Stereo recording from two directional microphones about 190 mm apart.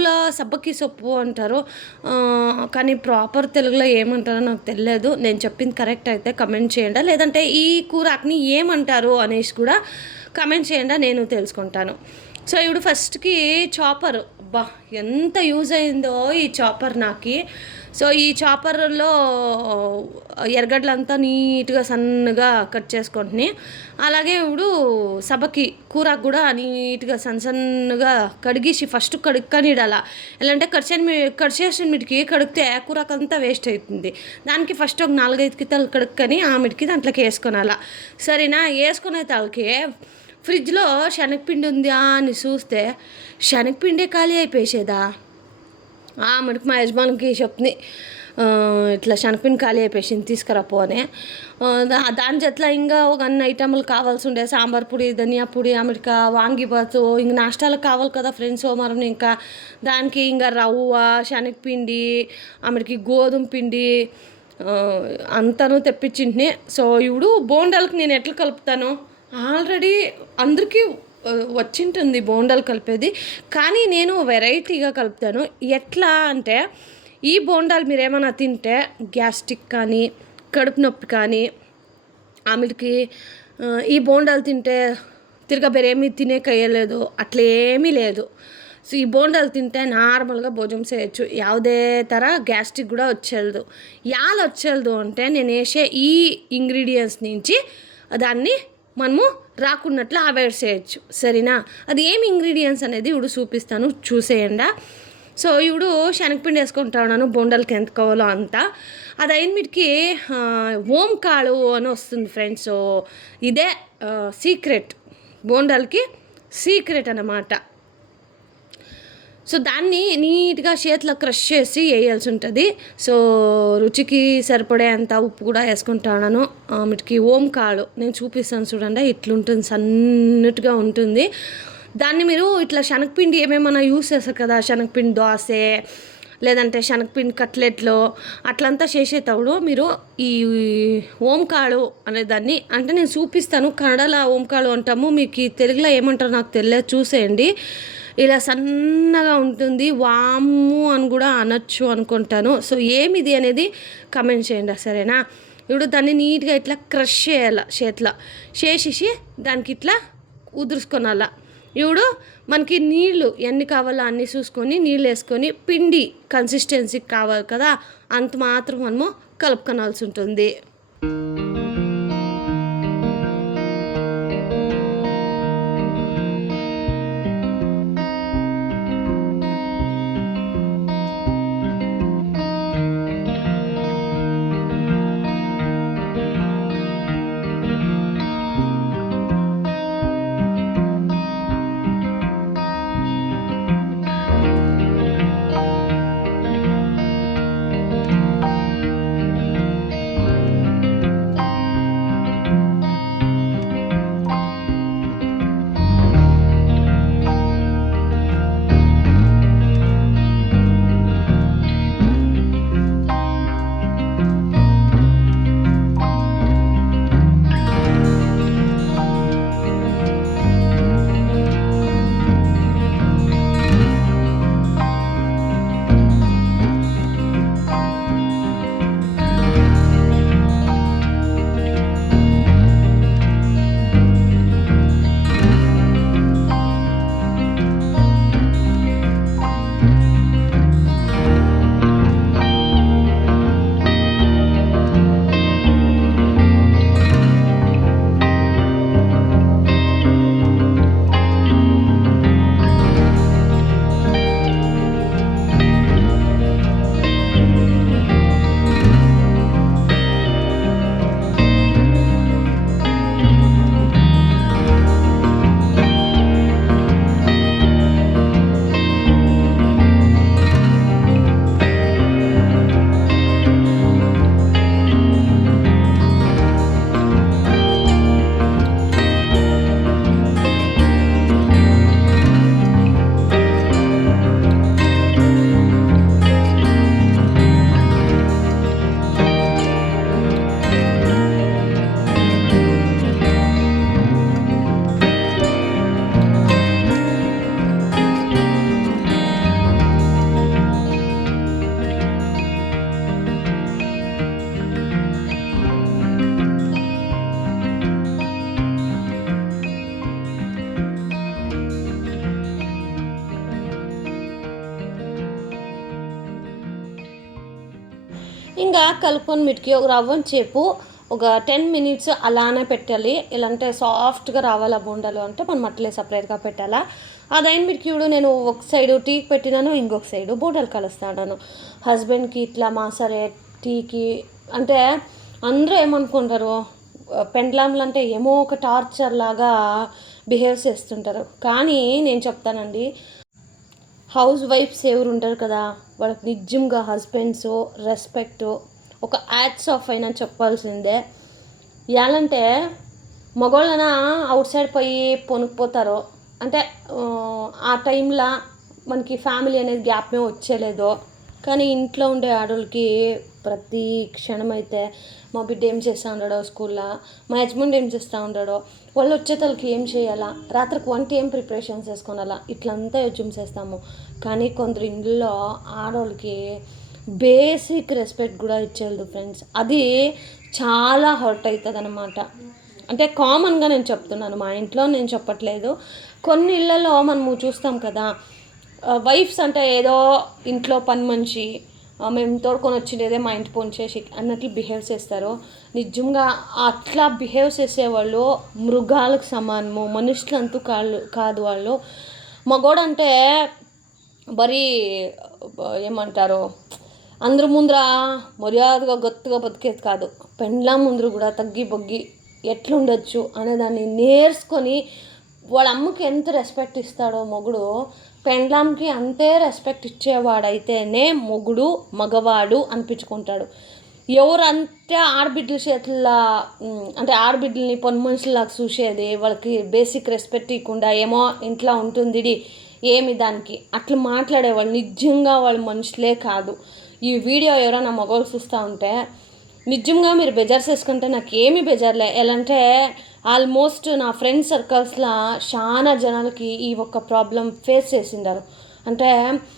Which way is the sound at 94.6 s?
50° right (ahead or behind).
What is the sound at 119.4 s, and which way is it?
A woman's voice, 50° right (ahead or behind).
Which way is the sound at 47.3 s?
50° right (ahead or behind).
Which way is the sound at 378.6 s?
25° right (ahead or behind).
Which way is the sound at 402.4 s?
25° right (ahead or behind).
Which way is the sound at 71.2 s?
55° right (ahead or behind).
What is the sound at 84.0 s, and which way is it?
Speech, 50° right (ahead or behind).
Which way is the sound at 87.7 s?
50° right (ahead or behind).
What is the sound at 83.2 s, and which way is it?
Speech, 90° right.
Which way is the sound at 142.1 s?
60° right (ahead or behind).